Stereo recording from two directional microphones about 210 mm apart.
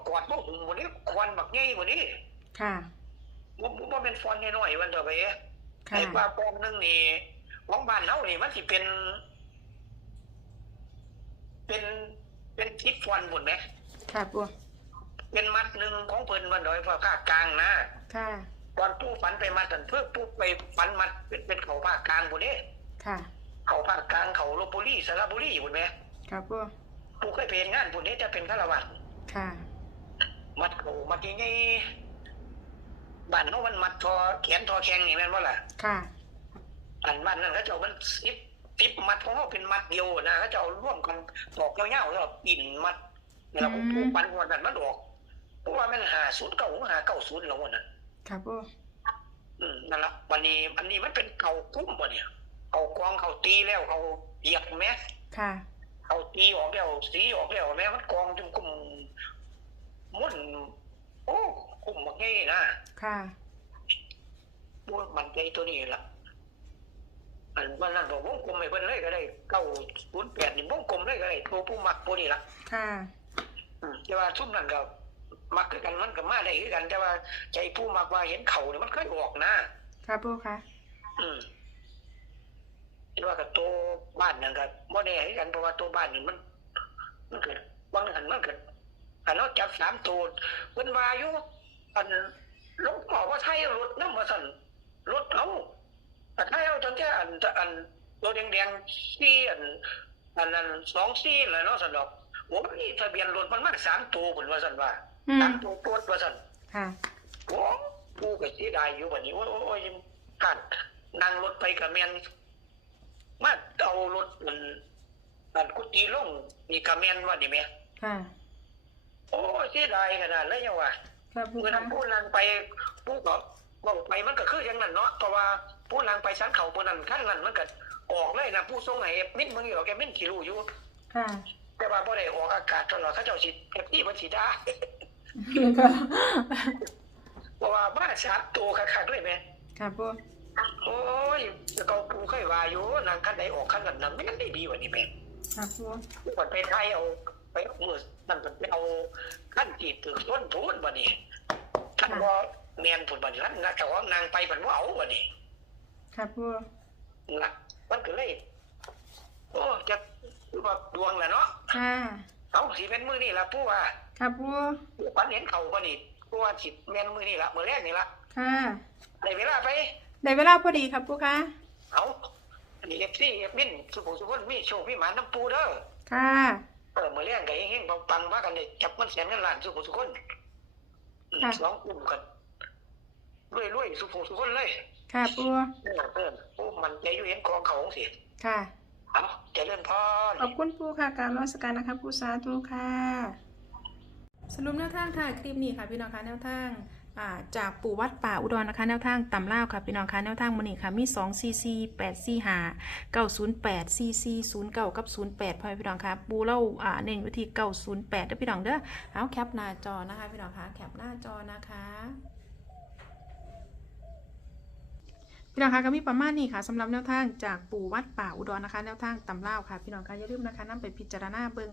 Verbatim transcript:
กอดพวกหุ่มวันนี้ควันบักง่ายวันนี้ค่ะว่าว่าเป็นฟอนน้อยๆวันเถอะไปไอ้ปลาปอมนึงนี่ของบ้านเฮานี่มันสิเป็นเป็นเป็นทิศฟอนหมดไหมค่ะปูเป็นมัดหนึ่งของเพิ่นวันดอยภาคกลางนะค่ะตอนผู้ฝันไปมัดเพื่อผู้ไปฝันมัดเป็นเป็นเขาภาคกลางหมดนี้ค่ะเขาภาคกลางเขาลพบุรีสระบุรีหมดไหมครับปูปูเคยเป็นงานพวกนี้จะเป็นฆราวาสค่ะมัดเขามัดยังไงบ้านเขามันมัดทอแขนทอแข้งนี่แม่นว่าล่ะค่ะอันบ้านนั้นเขาเจ้ามันซิปซิปมัดของเขาเป็นมัดเดียวนะเขาเจ้าร่วมกันตอกเงาๆแล้วปิ่นมัดเราผู้ปันวันนั้นมันออกเพราะว่ามันหาศูนย์เก่าหาเก่าศูนย์แล้ววันนั้นครับปูอืมนั่นแหละวันนี้วันนี้มันเป็นเก่ากุ้มวะเนี่ยเขากองเขาตีแล้วเขาเหยียบแม่ค่ะเขาตีออกแล้วสีออกแล้วแม่มันกองจนกุ้มมุ่นโอ้กุ้มแบบนี้นะค่ะพวกมันใจตัวนี้ละอันวันนั้นบอกวงกลมไม่เพิ่นเลยก็ได้เก้าศูนย์แปดนี่วงกลมเลยก็ได้ตัวผู้มักตัวนี้ละค่ะอืมแต่ว่าซุ่มนั่นก็มักคือกันมันก็มาได้คือกันแต่ว่าใจผู้มักว่าเห็นเข่าเนี่ยมันเคยออกนะครับพวกค่ะอืมเห็นว่ากับตัวบ้านนั่นก็บ่แน่คือกันเพราะว่าตัวบ้านนี่มันมันเกิดบางอันมันเกิดอันเราจับสามตัวเพิ่นว่าอยู่อันลงบอกว่าไทยรถนำว่าซั่นรถเอาแต่ไทยเอาจังแค่อันอันตัวแดงๆสี่อันอันนั้นสองสี่เลยเนาะซั่นดอกโอ้ยทะเบียนรถมันมาสามตัวเพิ่นว่าซั่นว่าสามตัวตัวว่าซั่นค่ะโอ้ผู้ก็สิได้อยู่บัดนี้โอ้ยกันนั่งรถไปก็แม่นมาเอารถมันอันกุฏิลงนี่ก็แม่นว่านี่แม่ค่ะโอ้ยสิได้ขนาดเลยยังว่าเมื่อนั้นผู้นั่งไปผู้ก็บอกไปมันก็คืออย่างนั้นเนาะเพราะว่าผู้นั่งไปชั้นเขาผู้นั้นขั้นนั้นมันก็ออกเลยนะผู้ทรงไหนมิดมึงอยู่หรอแกมิดที่รู้อยู่ค่ะแต่ว่าพอได้ออกอากาศตลอดเขาเจ้าสิแอบที่มันสีได้เพราะว่าบ้าชาร์จตัวขาดๆด้วยไหมครับพ่อโอ้ยเขาปูเคยว่าอยู่นางขั้นใดออกขั้นนั้นนางไม่งั้นได้ดีกว่านี้ไหมครับพ่อก่อนไปไทยเอาไปมือนั่นไปเอาขั้นจีบตึกต้นพูดวันนี้ท่านว่าแมนผลบันนั้นนะแต่ว่านางไปผันว่าเอาวันนี้ครับพ่อหลักมันก็เลยโอ้จะว่าดวงแหละเนาะค่ะเอาสีเป็นมือนี่ละผู้ว่าครับพ่อปันเห็นเขาวันนี้ผู้ว่าสิแมนมือนี่ละมือแรกนี่ละค่ะได้เวลาไปได้เวลาพอดีครับผู้ค่ะเอาอันนี้เอฟซีเอฟมินสุภสุพนมีโชคมีหมาน้ำปูเด้อค่ะเออมือแรกไงเฮงๆปังๆว่ากันเลยจับมันแสนเงินล้านสุภสุพนสองกลุ่มกันรวยๆสุภสุพนเลยค่ะปูเออปูมันใจอยู่เห็นกองเขาของสิค่ะเอาเจริญพรขอบคุณปูค่ะการรัชการนะครับปูสาธุค่ะสรุปแนวทางถ่ายคลิปนี้ค่ะพี่น้องคะแนวทางจากปู่วัดป่าอุดรนะคะแนวทางตำเล่าค่ะพี่น้องคะแนวทางมื้อนี้ค่ะมีสองซีซีแปดสี่ห้าเก้าศูนย์แปดซีซีศูนย์เก้ากับศูนย์แปดพ่อพี่น้องค่ะปูเล่าอ่าเน้นวิธีเก้าศูนย์แปดเด้อพี่น้องเด้อเอาแคปหน้าจอนะคะพี่น้องคะแคปหน้าจอนะคะพี่น้องคะก็มีประมาณนี้ค่ะสำหรับแนวทางจากปู่วัดป่าอุดรนะคะแนวทางตำเล่าค่ะพี่น้องคะอย่าลืมนะคะนำไปพิจารณาเบิ่ง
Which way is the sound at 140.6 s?
50° right (ahead or behind).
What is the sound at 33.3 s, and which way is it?
A man's voice, 50° right (ahead or behind).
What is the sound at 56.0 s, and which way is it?
A man's voice, 50° right (ahead or behind).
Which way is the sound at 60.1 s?
50° right (ahead or behind).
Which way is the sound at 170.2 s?
5° left (ahead or behind).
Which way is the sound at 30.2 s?
50° right (ahead or behind).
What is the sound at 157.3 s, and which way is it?
A woman's voice, 50° right (ahead or behind).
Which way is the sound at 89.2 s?
50° right (ahead or behind).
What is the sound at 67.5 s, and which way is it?
Speech, 50° right (ahead or behind).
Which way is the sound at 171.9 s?
50° right (ahead or behind).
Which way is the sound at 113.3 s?
50° right (ahead or behind).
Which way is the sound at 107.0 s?
20° right (ahead or behind).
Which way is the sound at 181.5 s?
50° right (ahead or behind).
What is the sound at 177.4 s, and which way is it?
Speech, 50° right (ahead or behind).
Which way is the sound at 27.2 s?
50° right (ahead or behind).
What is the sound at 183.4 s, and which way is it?
Speech, 50° right (ahead or behind).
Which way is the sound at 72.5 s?
Centre (ahead or behind).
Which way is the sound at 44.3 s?
50° right (ahead or behind).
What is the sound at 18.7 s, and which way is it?
A man's voice, 50° right (ahead or behind).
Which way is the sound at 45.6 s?
50° right (ahead or behind).